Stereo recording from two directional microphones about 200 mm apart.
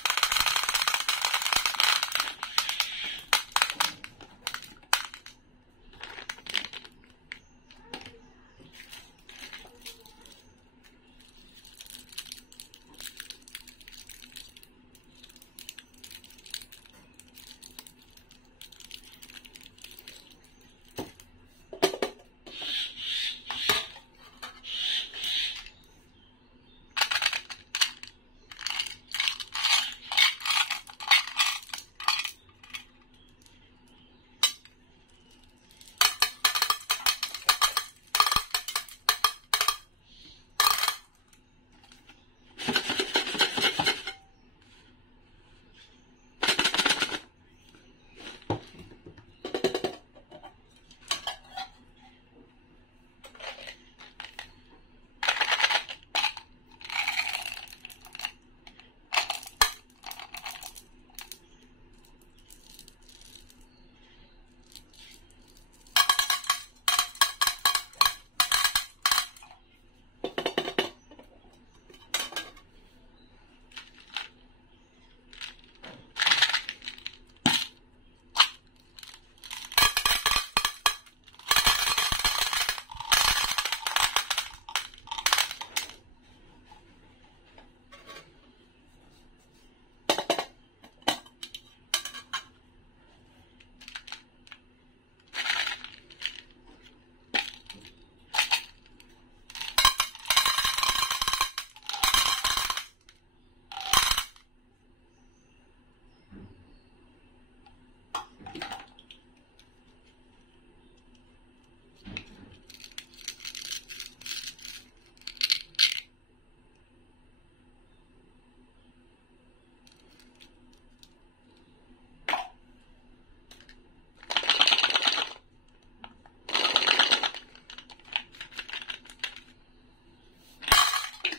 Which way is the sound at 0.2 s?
10° left (ahead or behind).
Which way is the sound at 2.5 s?
10° left (ahead or behind).